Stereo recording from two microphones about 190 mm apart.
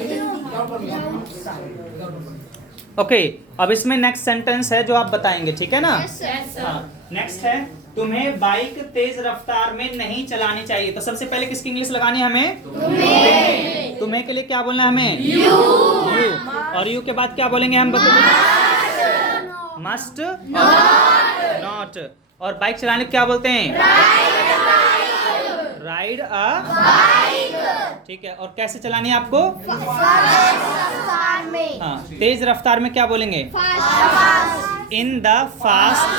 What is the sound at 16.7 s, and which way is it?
A woman's voice, 30° left (ahead or behind).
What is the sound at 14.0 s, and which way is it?
A woman's voice, 20° left (ahead or behind).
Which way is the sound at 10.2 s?
40° left (ahead or behind).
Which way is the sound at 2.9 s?
10° left (ahead or behind).